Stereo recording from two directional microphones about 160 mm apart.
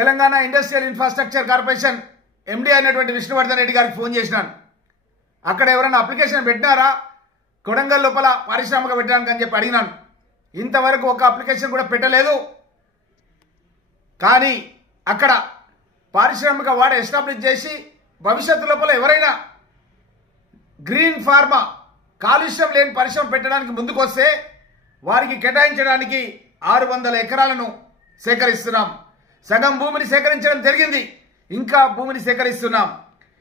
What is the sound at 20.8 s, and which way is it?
A man's voice, 20° right (ahead or behind).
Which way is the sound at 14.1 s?
20° right (ahead or behind).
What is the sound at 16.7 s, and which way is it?
A man's voice, 20° right (ahead or behind).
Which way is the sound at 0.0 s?
20° right (ahead or behind).